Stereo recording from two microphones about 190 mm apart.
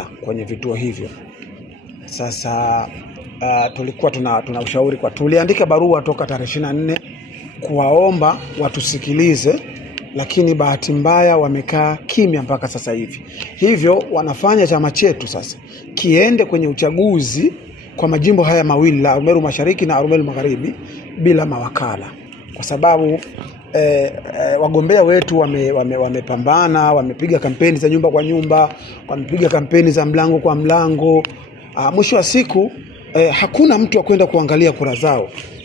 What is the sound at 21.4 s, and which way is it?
A man's voice, 20° left (ahead or behind).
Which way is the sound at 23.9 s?
30° left (ahead or behind).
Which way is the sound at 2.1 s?
55° left (ahead or behind).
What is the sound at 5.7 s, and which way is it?
Speech, 30° left (ahead or behind).